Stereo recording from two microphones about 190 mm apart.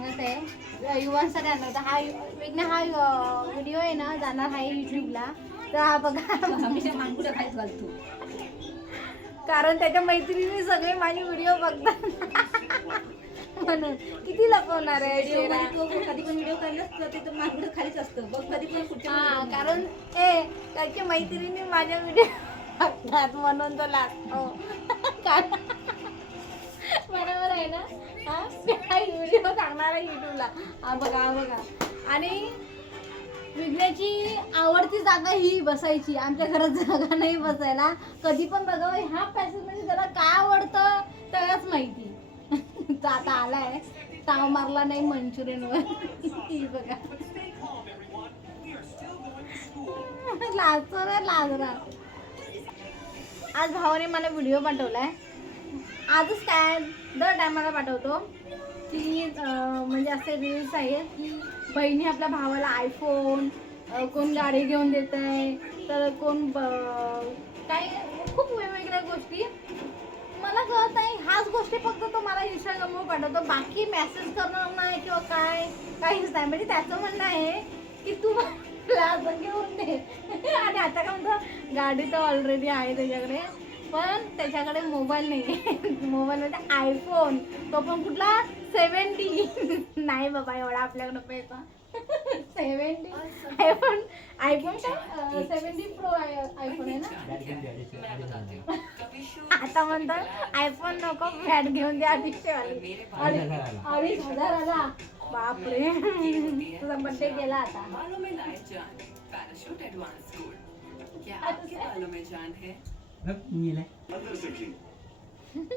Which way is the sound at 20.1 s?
15° left (ahead or behind).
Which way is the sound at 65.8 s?
10° left (ahead or behind).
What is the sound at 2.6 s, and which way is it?
A woman's voice, 5° left (ahead or behind).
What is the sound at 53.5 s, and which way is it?
Speech, 10° left (ahead or behind).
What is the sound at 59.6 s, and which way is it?
Speech, 10° left (ahead or behind).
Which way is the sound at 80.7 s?
10° left (ahead or behind).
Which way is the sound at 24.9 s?
25° left (ahead or behind).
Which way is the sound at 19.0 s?
25° left (ahead or behind).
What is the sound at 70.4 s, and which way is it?
Children playing, 10° left (ahead or behind).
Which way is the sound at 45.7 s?
45° left (ahead or behind).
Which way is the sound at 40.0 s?
25° left (ahead or behind).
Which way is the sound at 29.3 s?
15° left (ahead or behind).